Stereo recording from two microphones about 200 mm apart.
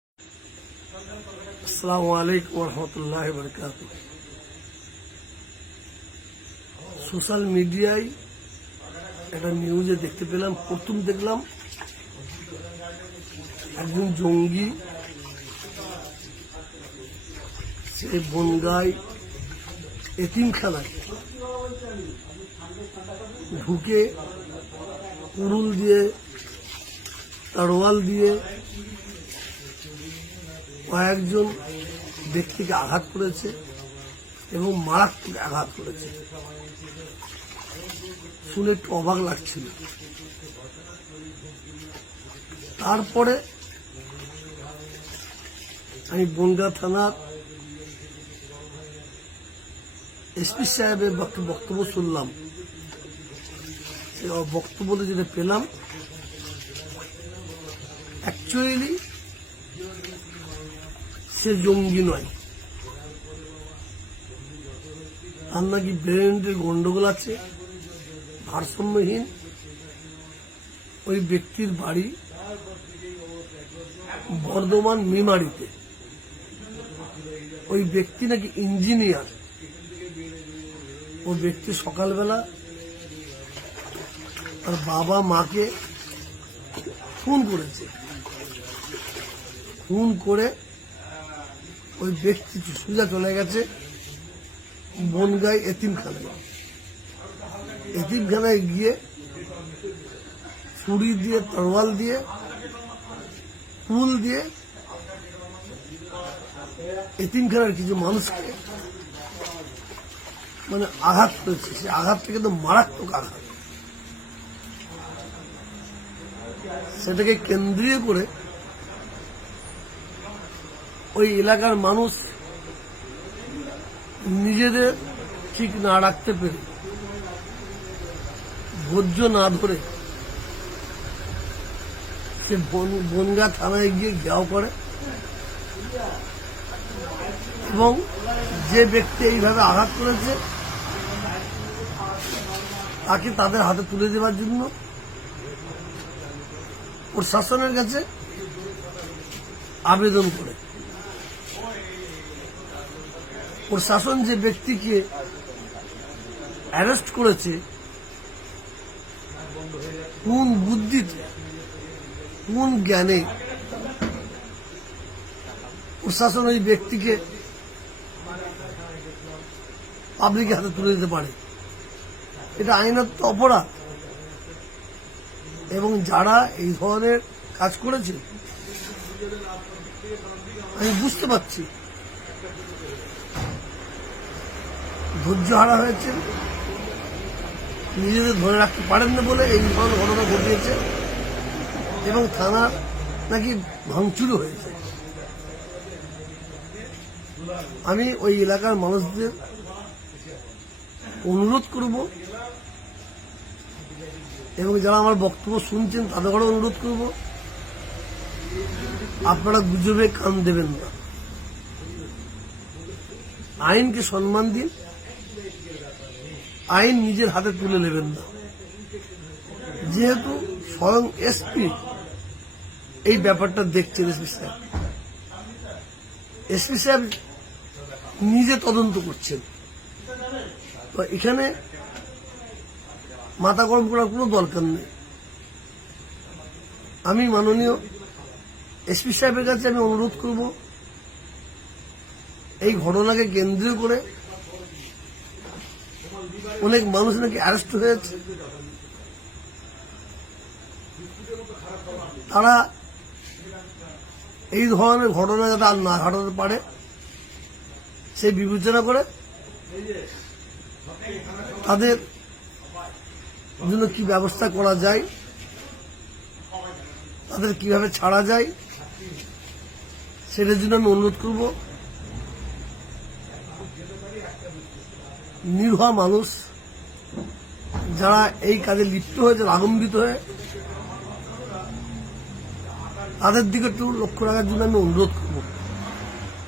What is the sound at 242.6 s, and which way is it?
A man's voice, 15° right (ahead or behind).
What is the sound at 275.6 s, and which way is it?
A man's voice, 10° right (ahead or behind).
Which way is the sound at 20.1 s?
10° right (ahead or behind).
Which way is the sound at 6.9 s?
10° right (ahead or behind).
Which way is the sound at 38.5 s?
10° right (ahead or behind).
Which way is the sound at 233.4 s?
10° right (ahead or behind).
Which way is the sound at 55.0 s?
10° right (ahead or behind).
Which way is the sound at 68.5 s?
10° right (ahead or behind).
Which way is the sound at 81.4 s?
10° right (ahead or behind).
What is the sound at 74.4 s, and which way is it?
Speech, 10° right (ahead or behind).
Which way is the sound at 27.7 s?
10° right (ahead or behind).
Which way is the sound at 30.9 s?
10° right (ahead or behind).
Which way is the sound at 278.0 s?
10° right (ahead or behind).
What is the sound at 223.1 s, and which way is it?
A man's voice, 10° right (ahead or behind).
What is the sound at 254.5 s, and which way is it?
A man's voice, 15° right (ahead or behind).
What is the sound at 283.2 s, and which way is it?
A man's voice, 10° right (ahead or behind).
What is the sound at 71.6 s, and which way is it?
Speech, 10° right (ahead or behind).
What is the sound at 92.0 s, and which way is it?
Speech, 15° right (ahead or behind).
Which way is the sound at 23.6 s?
10° right (ahead or behind).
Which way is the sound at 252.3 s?
10° right (ahead or behind).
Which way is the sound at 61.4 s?
10° right (ahead or behind).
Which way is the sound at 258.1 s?
15° right (ahead or behind).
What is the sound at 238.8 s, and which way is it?
A man's voice, 15° right (ahead or behind).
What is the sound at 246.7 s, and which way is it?
A man's voice, 10° right (ahead or behind).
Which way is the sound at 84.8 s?
10° right (ahead or behind).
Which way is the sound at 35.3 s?
10° right (ahead or behind).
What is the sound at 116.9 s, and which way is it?
A man's voice, 15° right (ahead or behind).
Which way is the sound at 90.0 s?
10° right (ahead or behind).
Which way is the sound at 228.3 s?
15° right (ahead or behind).